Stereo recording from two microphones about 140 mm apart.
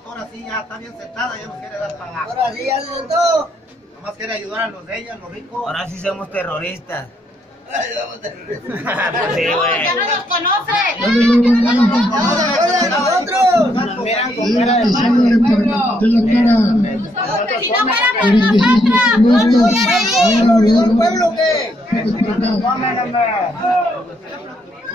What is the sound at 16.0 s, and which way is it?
A man's voice, 15° left (ahead or behind).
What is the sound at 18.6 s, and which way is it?
A child's voice, 10° right (ahead or behind).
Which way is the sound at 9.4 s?
5° left (ahead or behind).